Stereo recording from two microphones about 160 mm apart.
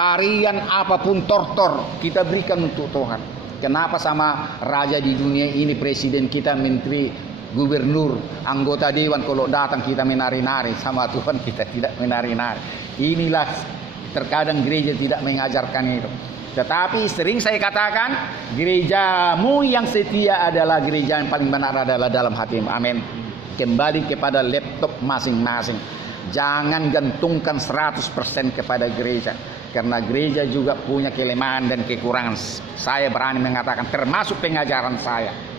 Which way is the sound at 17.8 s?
10° left (ahead or behind).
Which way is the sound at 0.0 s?
30° left (ahead or behind).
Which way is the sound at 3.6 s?
25° left (ahead or behind).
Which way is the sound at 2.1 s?
20° left (ahead or behind).